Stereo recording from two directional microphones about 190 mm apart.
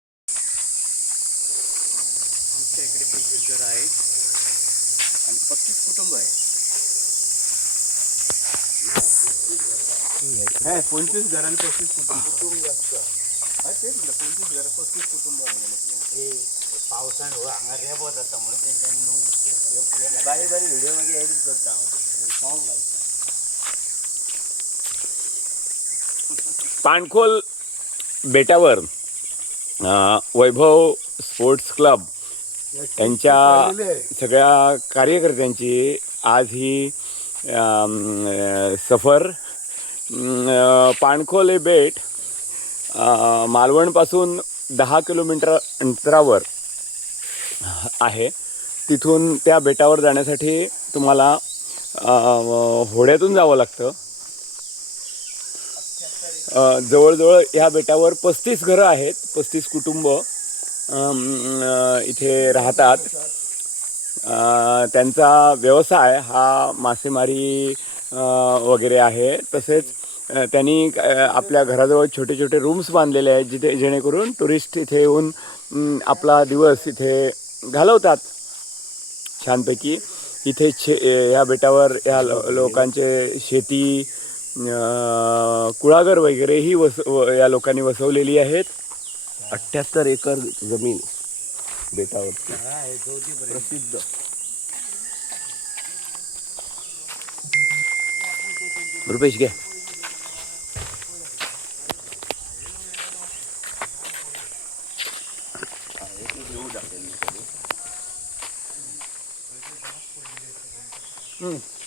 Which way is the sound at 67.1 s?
30° left (ahead or behind).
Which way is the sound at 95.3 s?
50° left (ahead or behind).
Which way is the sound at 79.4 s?
25° left (ahead or behind).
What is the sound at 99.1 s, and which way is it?
Speech, 25° left (ahead or behind).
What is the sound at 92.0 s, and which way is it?
Speech, 40° left (ahead or behind).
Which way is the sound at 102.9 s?
40° left (ahead or behind).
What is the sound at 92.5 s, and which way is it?
Speech, 60° left (ahead or behind).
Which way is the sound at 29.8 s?
30° left (ahead or behind).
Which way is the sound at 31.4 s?
30° left (ahead or behind).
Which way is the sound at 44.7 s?
25° left (ahead or behind).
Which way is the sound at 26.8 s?
30° left (ahead or behind).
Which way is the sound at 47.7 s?
30° left (ahead or behind).